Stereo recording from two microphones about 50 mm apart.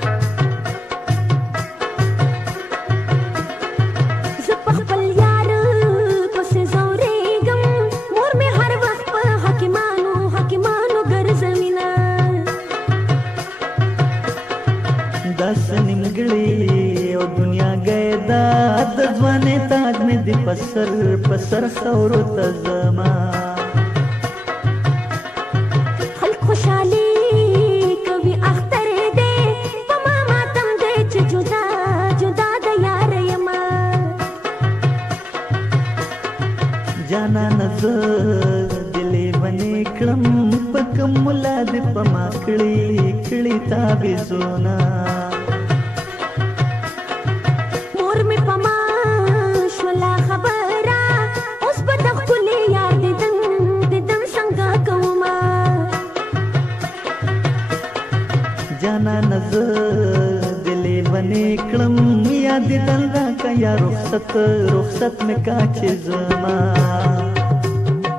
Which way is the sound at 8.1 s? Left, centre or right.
Right.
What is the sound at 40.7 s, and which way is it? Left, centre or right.
Music, right.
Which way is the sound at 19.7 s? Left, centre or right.
Right.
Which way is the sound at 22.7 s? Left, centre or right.
Right.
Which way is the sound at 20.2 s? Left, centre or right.
Right.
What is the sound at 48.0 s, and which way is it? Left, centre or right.
Music, right.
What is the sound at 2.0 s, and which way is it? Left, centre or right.
Music, right.